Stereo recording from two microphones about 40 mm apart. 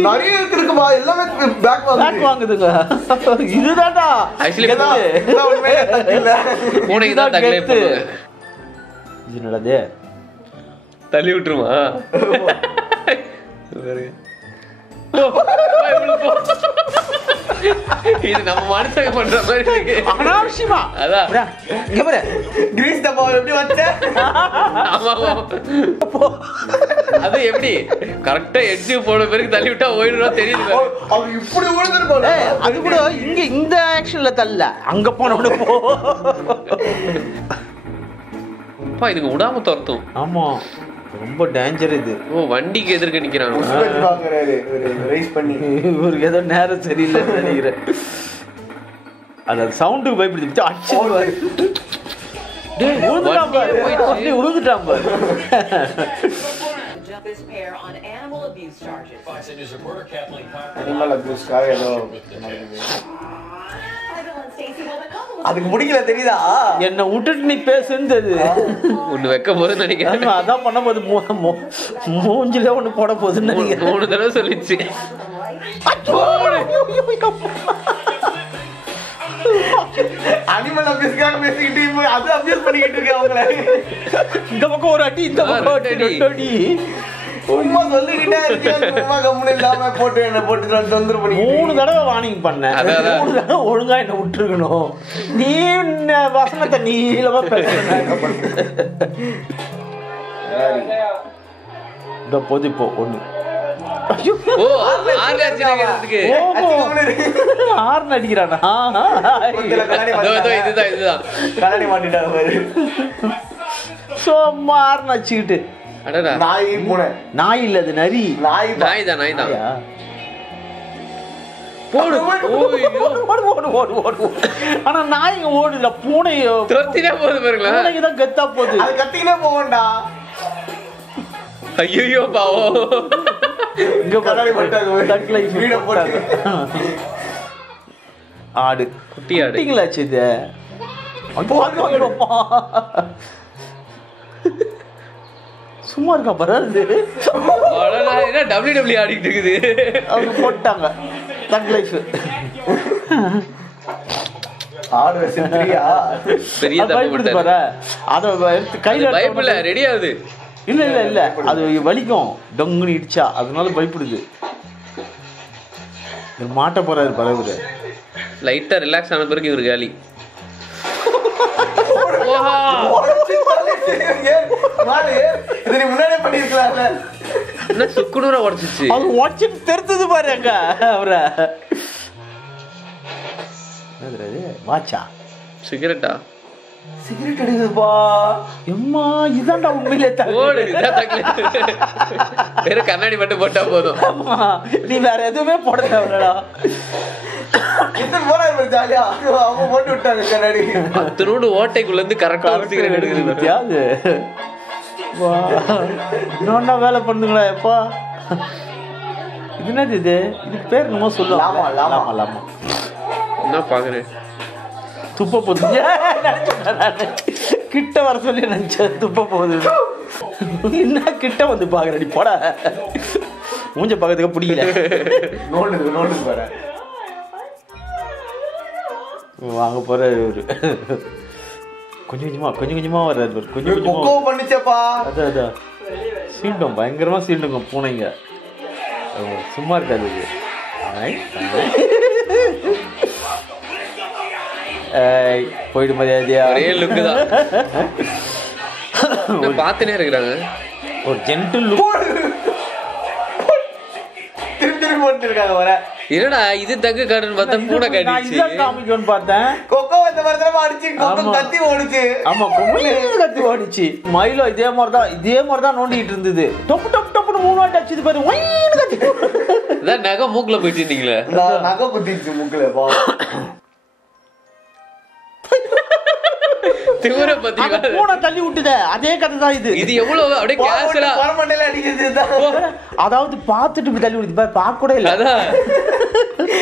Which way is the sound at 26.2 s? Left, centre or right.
Centre.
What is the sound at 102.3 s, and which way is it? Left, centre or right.
Speech, left.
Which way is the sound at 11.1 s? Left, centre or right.
Right.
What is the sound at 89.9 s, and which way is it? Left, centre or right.
Speech, left.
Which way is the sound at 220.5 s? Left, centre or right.
Left.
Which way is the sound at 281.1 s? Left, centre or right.
Left.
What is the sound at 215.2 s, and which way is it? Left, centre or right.
Speech, left.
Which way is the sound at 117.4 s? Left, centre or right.
Left.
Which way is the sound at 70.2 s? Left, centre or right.
Left.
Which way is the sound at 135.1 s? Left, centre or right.
Left.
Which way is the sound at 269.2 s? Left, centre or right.
Left.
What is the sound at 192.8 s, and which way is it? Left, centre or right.
Speech, centre.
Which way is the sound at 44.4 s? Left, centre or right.
Left.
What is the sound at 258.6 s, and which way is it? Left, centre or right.
Speech, left.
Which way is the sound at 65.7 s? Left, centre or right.
Left.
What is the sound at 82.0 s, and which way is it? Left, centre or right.
A man's voice, left.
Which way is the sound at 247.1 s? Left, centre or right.
Left.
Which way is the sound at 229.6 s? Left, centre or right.
Left.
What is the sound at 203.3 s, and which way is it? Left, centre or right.
A man's voice, left.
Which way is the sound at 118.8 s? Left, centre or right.
Centre.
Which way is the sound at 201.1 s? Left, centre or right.
Centre.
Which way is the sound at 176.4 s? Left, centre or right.
Left.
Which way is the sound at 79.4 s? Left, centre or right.
Left.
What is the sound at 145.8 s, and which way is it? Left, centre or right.
Speech, left.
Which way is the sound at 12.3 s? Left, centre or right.
Right.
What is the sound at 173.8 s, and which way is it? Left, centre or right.
Chuckle, left.